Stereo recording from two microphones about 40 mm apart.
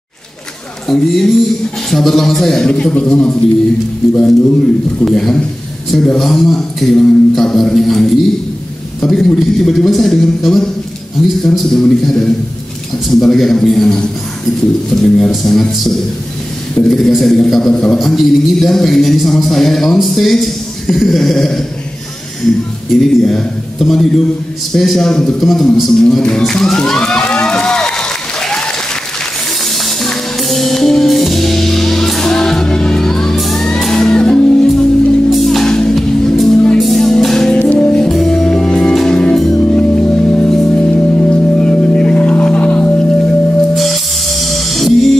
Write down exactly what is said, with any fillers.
Anggi ini sahabat lama saya, dulu kita bertemu waktu di, di Bandung, di perkuliahan. Saya udah lama kehilangan kabarnya Anggi, tapi kemudian tiba-tiba saya dengar kabar Anggi sekarang sudah menikah dan sebentar lagi akan punya anak. Ah, itu terdengar sangat sedih. Dan ketika saya dengar kabar kalau Anggi ini ngidam pengen nyanyi sama saya on stage, ini dia teman hidup spesial untuk teman-teman semua dan sangat spesial.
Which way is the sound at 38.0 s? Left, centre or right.
Centre.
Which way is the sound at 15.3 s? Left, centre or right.
Centre.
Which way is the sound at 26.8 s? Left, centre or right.
Centre.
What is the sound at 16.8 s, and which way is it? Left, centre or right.
A man's voice, centre.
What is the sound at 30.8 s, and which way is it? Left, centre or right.
A man's voice, centre.